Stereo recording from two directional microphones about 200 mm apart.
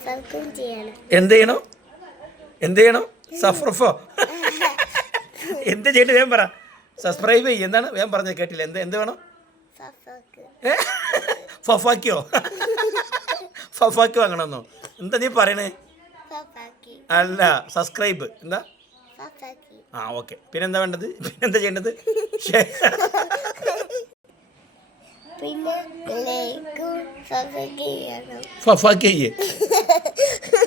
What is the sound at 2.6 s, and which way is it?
Chuckle, 10° left (ahead or behind).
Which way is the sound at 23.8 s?
20° left (ahead or behind).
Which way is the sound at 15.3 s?
15° left (ahead or behind).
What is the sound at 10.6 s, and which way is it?
Speech, 15° left (ahead or behind).